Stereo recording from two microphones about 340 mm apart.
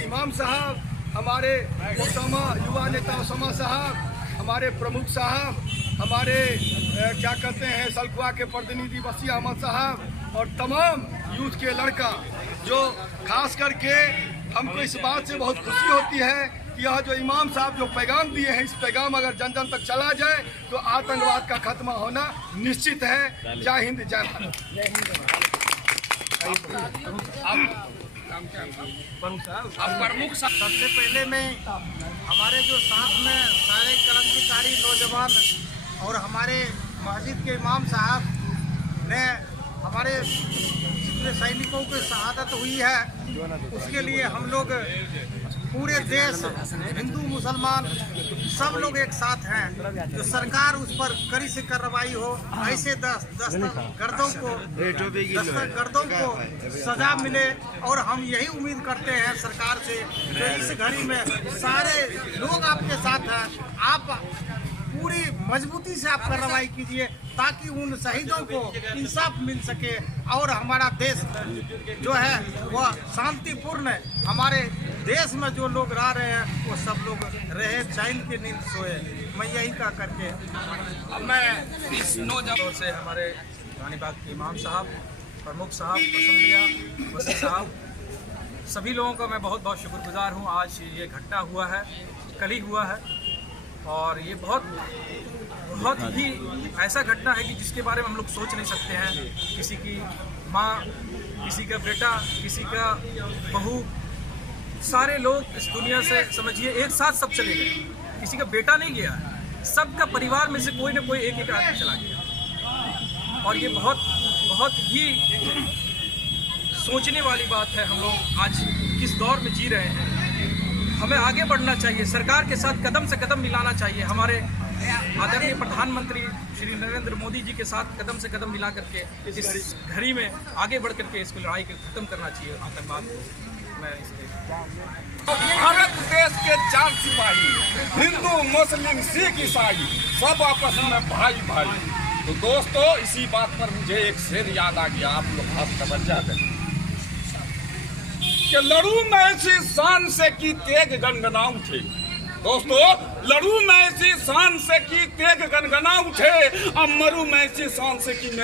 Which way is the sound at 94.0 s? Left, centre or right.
Centre.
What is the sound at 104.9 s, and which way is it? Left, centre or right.
A man's voice, centre.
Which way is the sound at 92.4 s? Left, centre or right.
Centre.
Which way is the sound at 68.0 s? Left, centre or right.
Centre.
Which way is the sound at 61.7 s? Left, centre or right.
Centre.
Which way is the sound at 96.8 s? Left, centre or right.
Centre.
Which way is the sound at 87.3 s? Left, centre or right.
Centre.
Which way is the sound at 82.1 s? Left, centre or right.
Centre.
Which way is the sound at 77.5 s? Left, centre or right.
Centre.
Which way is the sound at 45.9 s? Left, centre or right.
Centre.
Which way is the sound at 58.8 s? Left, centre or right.
Centre.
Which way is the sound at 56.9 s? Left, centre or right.
Centre.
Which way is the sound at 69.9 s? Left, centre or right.
Centre.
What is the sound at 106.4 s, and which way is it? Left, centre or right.
A man's voice, centre.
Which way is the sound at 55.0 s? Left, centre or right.
Centre.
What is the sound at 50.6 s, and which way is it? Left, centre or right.
Speech, centre.